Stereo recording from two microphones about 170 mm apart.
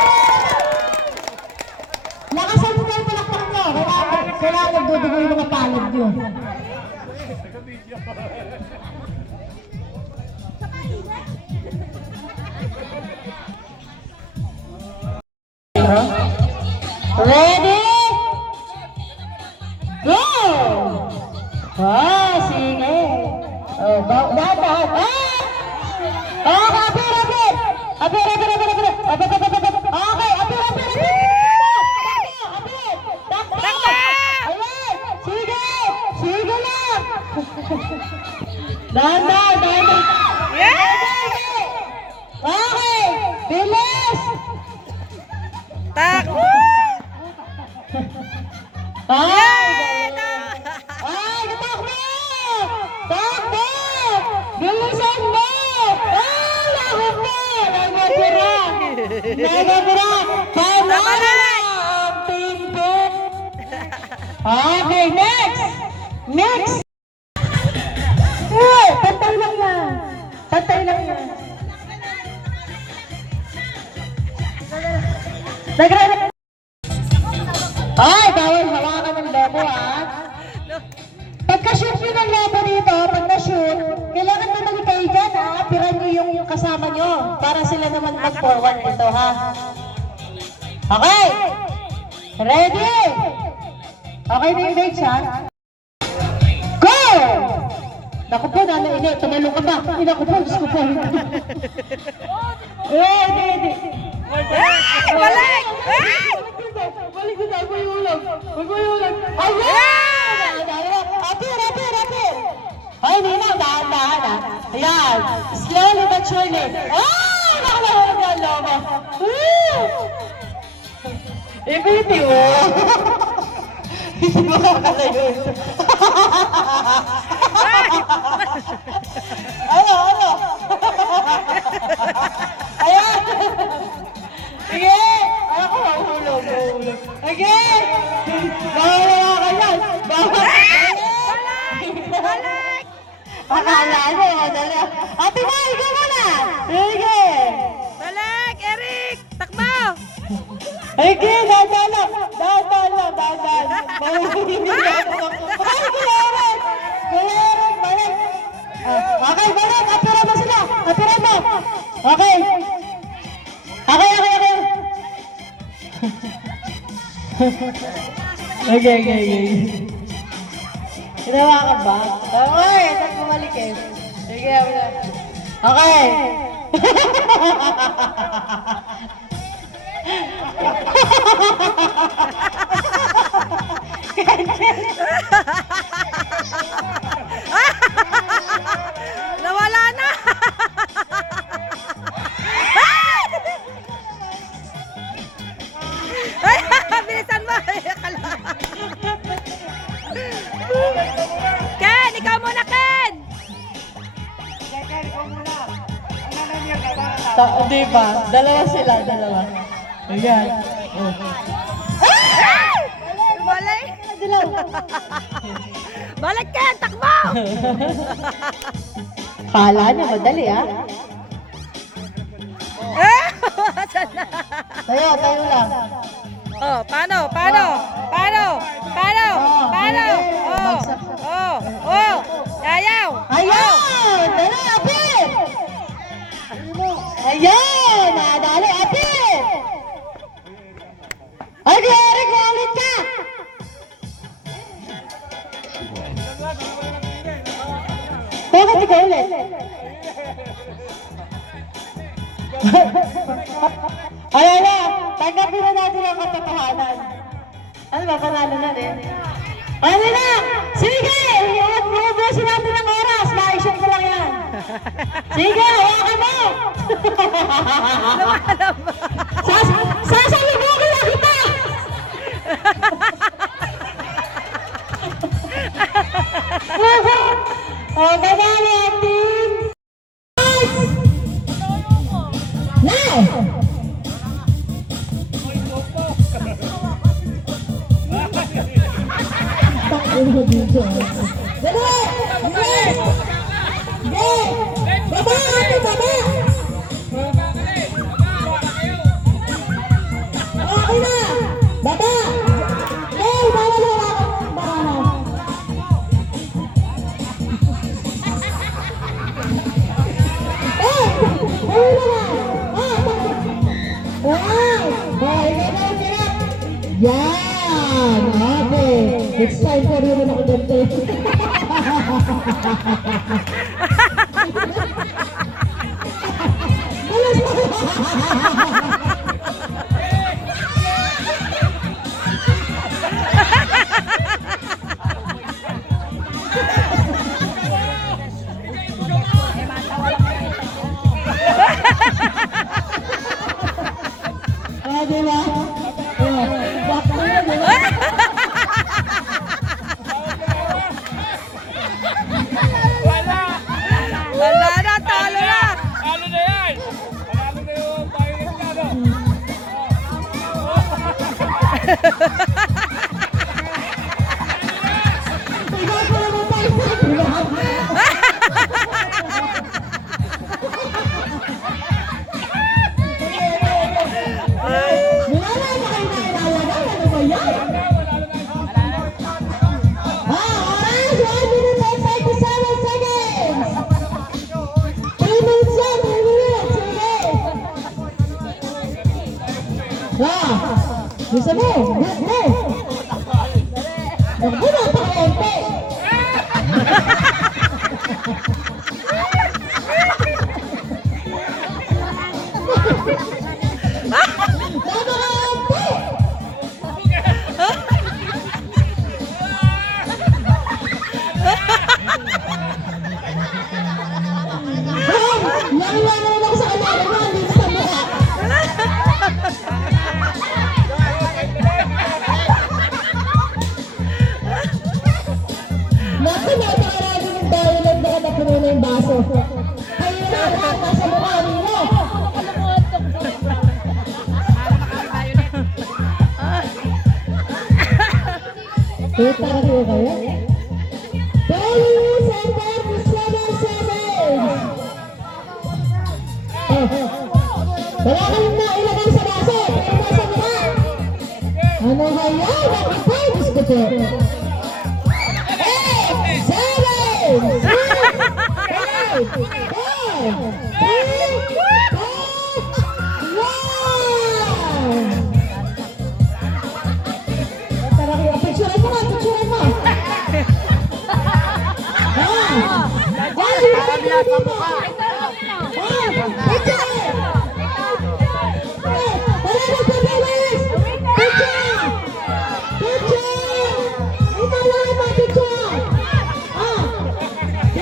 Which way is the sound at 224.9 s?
45° left (ahead or behind).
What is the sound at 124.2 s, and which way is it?
Music, 45° left (ahead or behind).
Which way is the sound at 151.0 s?
45° left (ahead or behind).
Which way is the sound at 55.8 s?
30° left (ahead or behind).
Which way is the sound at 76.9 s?
30° left (ahead or behind).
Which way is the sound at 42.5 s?
35° left (ahead or behind).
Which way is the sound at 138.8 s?
40° left (ahead or behind).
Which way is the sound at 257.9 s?
40° left (ahead or behind).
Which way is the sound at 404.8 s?
20° left (ahead or behind).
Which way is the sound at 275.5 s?
5° right (ahead or behind).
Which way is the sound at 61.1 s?
Centre (ahead or behind).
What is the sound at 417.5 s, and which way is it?
Music, 30° left (ahead or behind).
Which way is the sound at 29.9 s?
15° left (ahead or behind).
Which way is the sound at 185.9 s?
Centre (ahead or behind).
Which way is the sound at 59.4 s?
40° left (ahead or behind).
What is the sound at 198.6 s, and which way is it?
Music, 40° left (ahead or behind).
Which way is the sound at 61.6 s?
35° left (ahead or behind).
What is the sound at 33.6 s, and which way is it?
Run, centre (ahead or behind).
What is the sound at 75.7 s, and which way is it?
Speech, 10° left (ahead or behind).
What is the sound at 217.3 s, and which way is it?
A woman's voice, 45° left (ahead or behind).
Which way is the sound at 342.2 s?
5° right (ahead or behind).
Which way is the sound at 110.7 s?
35° left (ahead or behind).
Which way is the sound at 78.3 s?
30° left (ahead or behind).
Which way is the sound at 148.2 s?
Centre (ahead or behind).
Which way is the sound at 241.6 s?
45° left (ahead or behind).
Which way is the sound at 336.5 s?
40° left (ahead or behind).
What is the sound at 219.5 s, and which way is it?
A woman's voice, 45° left (ahead or behind).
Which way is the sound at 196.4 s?
Centre (ahead or behind).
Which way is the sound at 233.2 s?
45° left (ahead or behind).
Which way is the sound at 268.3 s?
5° right (ahead or behind).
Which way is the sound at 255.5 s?
50° left (ahead or behind).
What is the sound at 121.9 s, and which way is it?
Speech, 40° left (ahead or behind).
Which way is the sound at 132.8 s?
40° left (ahead or behind).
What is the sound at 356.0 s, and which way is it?
Music, 35° right (ahead or behind).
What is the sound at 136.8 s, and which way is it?
Music, 40° left (ahead or behind).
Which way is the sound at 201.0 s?
45° left (ahead or behind).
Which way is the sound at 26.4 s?
25° left (ahead or behind).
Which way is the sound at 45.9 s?
5° right (ahead or behind).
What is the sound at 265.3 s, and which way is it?
A man's voice, 35° left (ahead or behind).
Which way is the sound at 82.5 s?
20° left (ahead or behind).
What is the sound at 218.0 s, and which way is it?
Speech, centre (ahead or behind).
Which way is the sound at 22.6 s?
10° left (ahead or behind).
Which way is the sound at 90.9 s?
40° left (ahead or behind).